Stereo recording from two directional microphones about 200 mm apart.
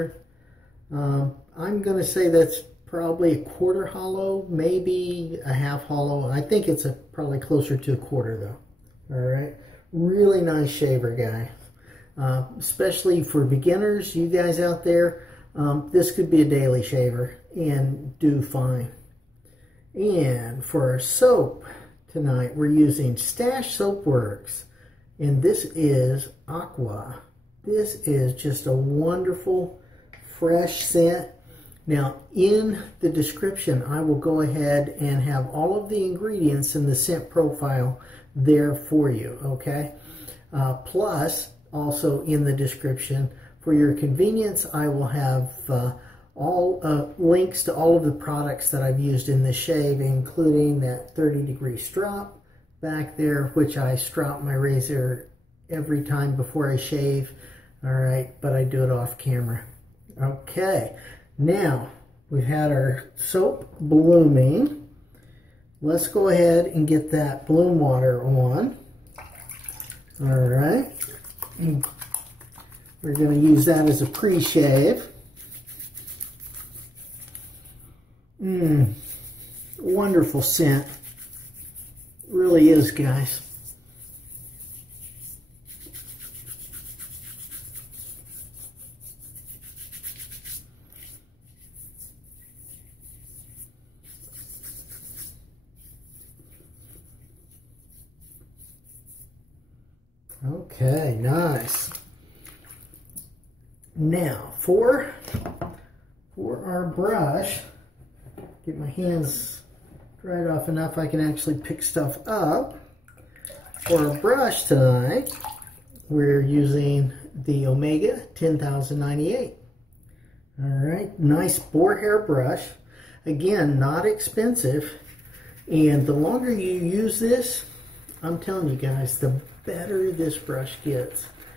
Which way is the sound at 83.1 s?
Centre (ahead or behind).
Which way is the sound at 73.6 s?
20° right (ahead or behind).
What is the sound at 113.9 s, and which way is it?
Speech, centre (ahead or behind).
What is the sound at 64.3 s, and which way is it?
Speech, 15° right (ahead or behind).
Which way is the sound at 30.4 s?
25° right (ahead or behind).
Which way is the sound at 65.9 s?
Centre (ahead or behind).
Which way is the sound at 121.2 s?
Centre (ahead or behind).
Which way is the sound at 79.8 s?
15° right (ahead or behind).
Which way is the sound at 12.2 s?
5° right (ahead or behind).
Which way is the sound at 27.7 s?
5° right (ahead or behind).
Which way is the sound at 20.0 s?
5° right (ahead or behind).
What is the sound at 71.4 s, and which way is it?
Dog, 10° right (ahead or behind).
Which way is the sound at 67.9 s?
15° right (ahead or behind).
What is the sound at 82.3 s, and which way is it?
Speech, 10° right (ahead or behind).